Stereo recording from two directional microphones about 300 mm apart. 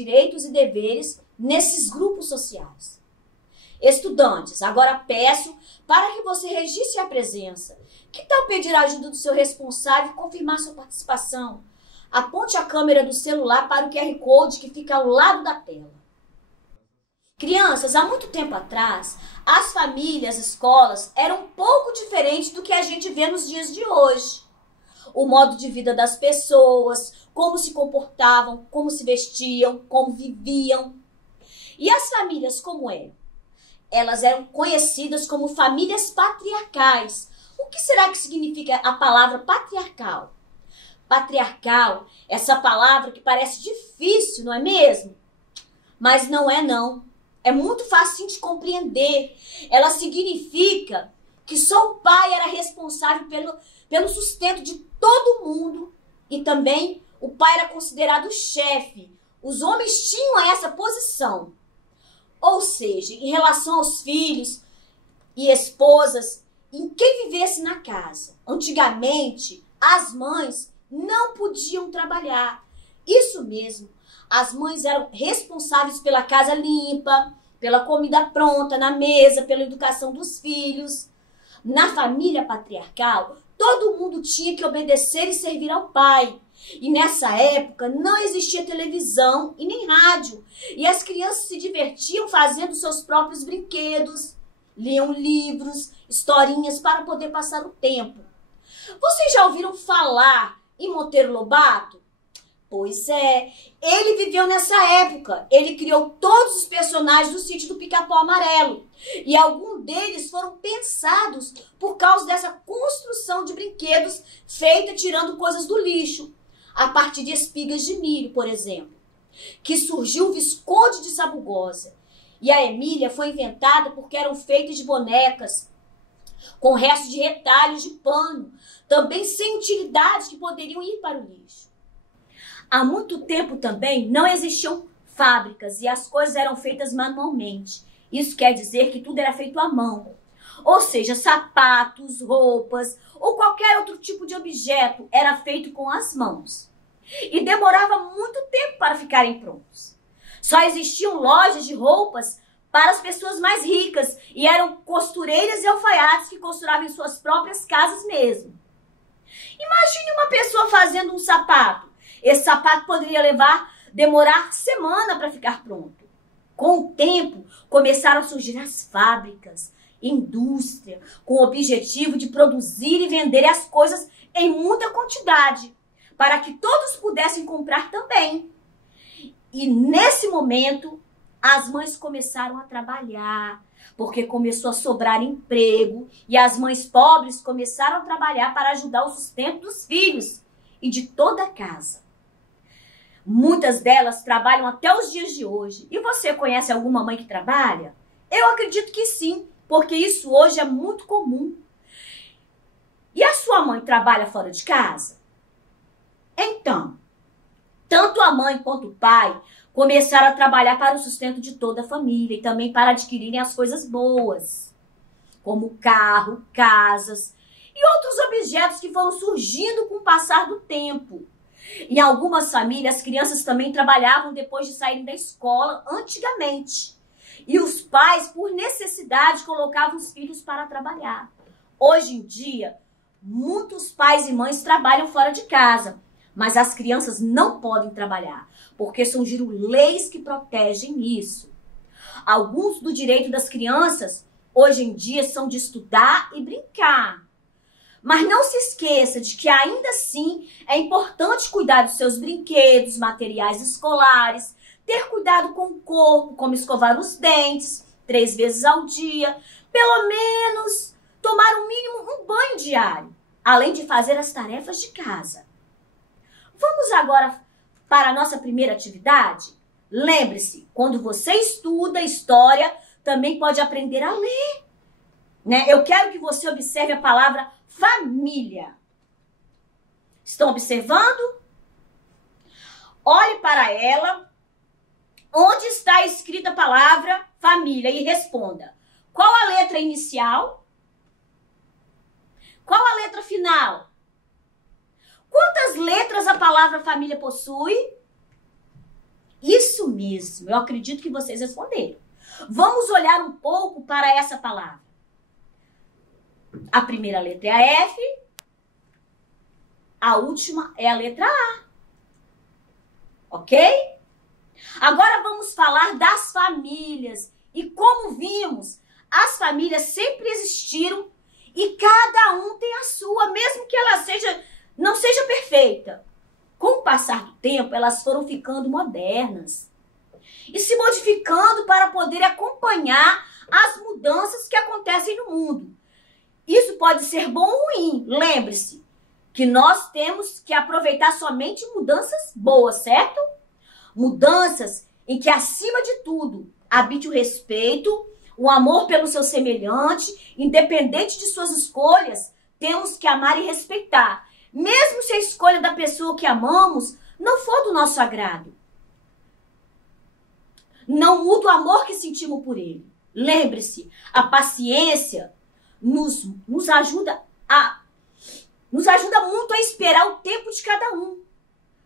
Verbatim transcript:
direitos e deveres nesses grupos sociais. Estudantes, agora peço para que você registre a presença. Que tal pedir a ajuda do seu responsável e confirmar sua participação? Aponte a câmera do celular para o Q R Code que fica ao lado da tela. Crianças, há muito tempo atrás, as famílias, as escolas eram um pouco diferentes do que a gente vê nos dias de hoje. O modo de vida das pessoas, como se comportavam, como se vestiam, como viviam. E as famílias como eram? Elas eram conhecidas como famílias patriarcais. O que será que significa a palavra patriarcal? Patriarcal, essa palavra que parece difícil, não é mesmo? Mas não é não. É muito fácil de compreender. Ela significa que só o pai era responsável pelo, pelo sustento de todo mundo. E também o pai era considerado o chefe. Os homens tinham essa posição. Ou seja, em relação aos filhos e esposas, em quem vivesse na casa. Antigamente, as mães não podiam trabalhar. Isso mesmo, as mães eram responsáveis pela casa limpa, pela comida pronta na mesa, pela educação dos filhos. Na família patriarcal, todo mundo tinha que obedecer e servir ao pai. E nessa época não existia televisão e nem rádio. E as crianças se divertiam fazendo seus próprios brinquedos, liam livros, historinhas para poder passar o tempo. Vocês já ouviram falar em Monteiro Lobato? Pois é, ele viveu nessa época. Ele criou todos os personagens do Sítio do Pica-Pau Amarelo. E alguns deles foram pensados por causa dessa construção de brinquedos feita tirando coisas do lixo. A partir de espigas de milho, por exemplo. Que surgiu o Visconde de Sabugosa. E a Emília foi inventada porque eram feitas de bonecas com restos de retalhos de pano, também sem utilidades que poderiam ir para o lixo. Há muito tempo também não existiam fábricas e as coisas eram feitas manualmente. Isso quer dizer que tudo era feito à mão. Ou seja, sapatos, roupas ou qualquer outro tipo de objeto era feito com as mãos. E demorava muito tempo para ficarem prontos. Só existiam lojas de roupas para as pessoas mais ricas e eram costureiras e alfaiates que costuravam em suas próprias casas mesmo. Imagine uma pessoa fazendo um sapato. Esse sapato poderia levar, demorar semana para ficar pronto. Com o tempo, começaram a surgir as fábricas, indústria, com o objetivo de produzir e vender as coisas em muita quantidade, para que todos pudessem comprar também. E nesse momento, as mães começaram a trabalhar, porque começou a sobrar emprego, e as mães pobres começaram a trabalhar para ajudar o sustento dos filhos e de toda a casa. Muitas delas trabalham até os dias de hoje. E você conhece alguma mãe que trabalha? Eu acredito que sim, porque isso hoje é muito comum. E a sua mãe trabalha fora de casa? Então, tanto a mãe quanto o pai começaram a trabalhar para o sustento de toda a família e também para adquirirem as coisas boas, como carro, casas e outros objetos que foram surgindo com o passar do tempo. Em algumas famílias, as crianças também trabalhavam depois de saírem da escola antigamente. E os pais, por necessidade, colocavam os filhos para trabalhar. Hoje em dia, muitos pais e mães trabalham fora de casa, mas as crianças não podem trabalhar, porque surgiram leis que protegem isso. Alguns do direito das crianças, hoje em dia, são de estudar e brincar. Mas não se esqueça de que ainda assim é importante cuidar dos seus brinquedos, materiais escolares, ter cuidado com o corpo, como escovar os dentes três vezes ao dia, pelo menos tomar no mínimo um banho diário, além de fazer as tarefas de casa. Vamos agora para a nossa primeira atividade? Lembre-se, quando você estuda história, também pode aprender a ler. Né? Eu quero que você observe a palavra família. Estão observando? Olhe para ela. Onde está escrita a palavra família? E responda. Qual a letra inicial? Qual a letra final? Quantas letras a palavra família possui? Isso mesmo. Eu acredito que vocês responderam. Vamos olhar um pouco para essa palavra. A primeira letra é a F, a última é a letra A. Ok? Agora vamos falar das famílias. E como vimos, as famílias sempre existiram e cada um tem a sua, mesmo que ela seja, não seja perfeita. Com o passar do tempo, elas foram ficando modernas e se modificando para poder acompanhar as mudanças que acontecem no mundo. Isso pode ser bom ou ruim. Lembre-se que nós temos que aproveitar somente mudanças boas, certo? Mudanças em que, acima de tudo, habite o respeito, o amor pelo seu semelhante, independente de suas escolhas, temos que amar e respeitar. Mesmo se a escolha da pessoa que amamos não for do nosso agrado. Não muda o amor que sentimos por ele. Lembre-se, a paciência Nos, nos, ajuda a, nos ajuda muito a esperar o tempo de cada um.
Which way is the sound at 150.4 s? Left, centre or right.
Centre.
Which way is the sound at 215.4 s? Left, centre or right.
Centre.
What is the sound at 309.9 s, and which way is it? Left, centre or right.
A woman's voice, centre.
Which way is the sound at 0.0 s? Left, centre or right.
Centre.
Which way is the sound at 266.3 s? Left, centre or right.
Centre.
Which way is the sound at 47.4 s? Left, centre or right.
Centre.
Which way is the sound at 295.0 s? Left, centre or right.
Centre.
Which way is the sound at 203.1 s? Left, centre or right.
Centre.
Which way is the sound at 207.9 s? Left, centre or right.
Centre.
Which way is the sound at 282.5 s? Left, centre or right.
Centre.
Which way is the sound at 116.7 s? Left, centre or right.
Centre.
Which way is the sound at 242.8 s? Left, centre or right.
Centre.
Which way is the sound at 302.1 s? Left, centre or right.
Centre.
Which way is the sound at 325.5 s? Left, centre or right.
Centre.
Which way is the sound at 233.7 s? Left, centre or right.
Centre.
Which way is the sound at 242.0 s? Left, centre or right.
Centre.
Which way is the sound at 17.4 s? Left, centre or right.
Centre.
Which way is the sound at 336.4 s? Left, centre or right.
Centre.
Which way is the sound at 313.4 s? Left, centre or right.
Centre.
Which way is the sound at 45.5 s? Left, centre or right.
Centre.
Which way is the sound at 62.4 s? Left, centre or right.
Centre.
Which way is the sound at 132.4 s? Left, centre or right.
Centre.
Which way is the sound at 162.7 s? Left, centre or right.
Centre.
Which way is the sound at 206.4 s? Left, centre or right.
Centre.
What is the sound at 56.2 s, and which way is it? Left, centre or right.
A woman's voice, centre.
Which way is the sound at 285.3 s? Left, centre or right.
Centre.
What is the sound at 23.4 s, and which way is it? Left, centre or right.
A woman's voice, centre.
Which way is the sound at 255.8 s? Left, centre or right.
Centre.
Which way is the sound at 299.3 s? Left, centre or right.
Centre.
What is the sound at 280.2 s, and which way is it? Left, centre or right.
A woman's voice, centre.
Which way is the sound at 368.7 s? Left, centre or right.
Centre.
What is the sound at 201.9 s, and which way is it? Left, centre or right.
Owl, centre.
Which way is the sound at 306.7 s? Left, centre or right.
Centre.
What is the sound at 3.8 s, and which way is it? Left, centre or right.
Speech, centre.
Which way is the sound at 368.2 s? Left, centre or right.
Centre.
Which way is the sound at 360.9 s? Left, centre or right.
Centre.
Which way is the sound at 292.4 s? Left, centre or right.
Centre.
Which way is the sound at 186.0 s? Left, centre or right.
Centre.